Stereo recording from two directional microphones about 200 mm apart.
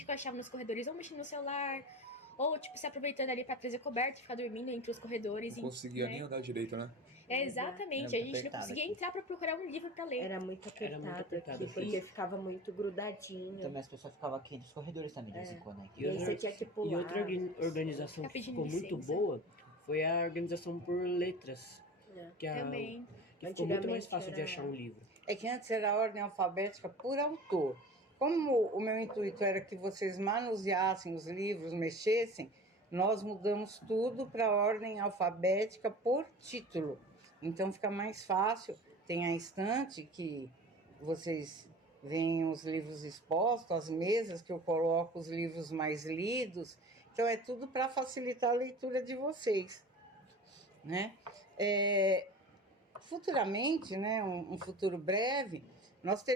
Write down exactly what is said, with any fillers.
com a chave nos corredores, ou mexendo no celular, ou, tipo, se aproveitando ali pra trazer coberta e ficar dormindo entre os corredores. Não conseguia né? nem andar direito, né? É, exatamente. A gente não conseguia aqui. entrar pra procurar um livro pra ler. Era muito apertado, Era muito apertado aqui, porque ficava muito grudadinho. Também as pessoas ficavam aqui nos corredores também, de vez em quando. E, e você tinha que pular. E outra organização que ficou muito boa foi a organização por letras. É. Que, a, que ficou muito mais fácil era... de achar um livro. É que antes era a ordem alfabética por autor. Como o meu intuito era que vocês manuseassem os livros, mexessem, nós mudamos tudo para a ordem alfabética por título. Então fica mais fácil. Tem a estante que vocês veem os livros expostos, as mesas que eu coloco os livros mais lidos. Então é tudo para facilitar a leitura de vocês. Né? É, futuramente, né, um, um futuro breve, nós teremos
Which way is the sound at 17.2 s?
45° left (ahead or behind).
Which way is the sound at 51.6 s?
20° right (ahead or behind).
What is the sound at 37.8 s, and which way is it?
Speech, 15° right (ahead or behind).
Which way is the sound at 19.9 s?
50° left (ahead or behind).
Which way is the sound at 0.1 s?
35° left (ahead or behind).